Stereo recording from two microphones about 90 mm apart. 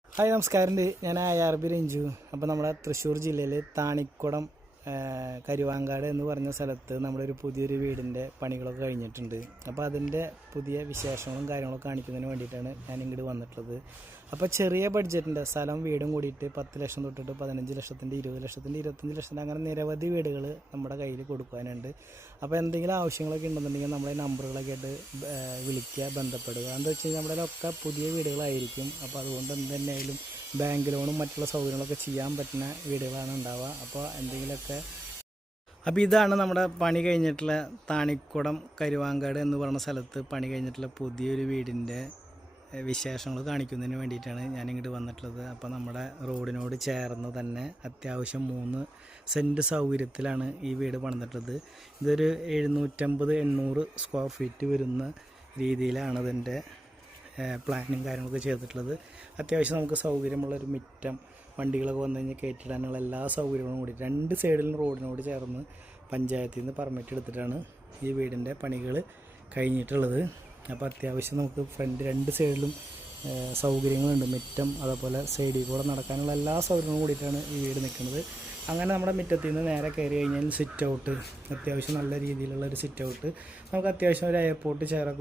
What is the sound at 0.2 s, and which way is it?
A man's voice, 25° right (ahead or behind).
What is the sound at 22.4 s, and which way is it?
Speech, 30° right (ahead or behind).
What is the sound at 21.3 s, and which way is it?
Speech, 40° right (ahead or behind).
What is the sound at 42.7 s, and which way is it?
Speech, 10° left (ahead or behind).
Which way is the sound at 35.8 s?
10° left (ahead or behind).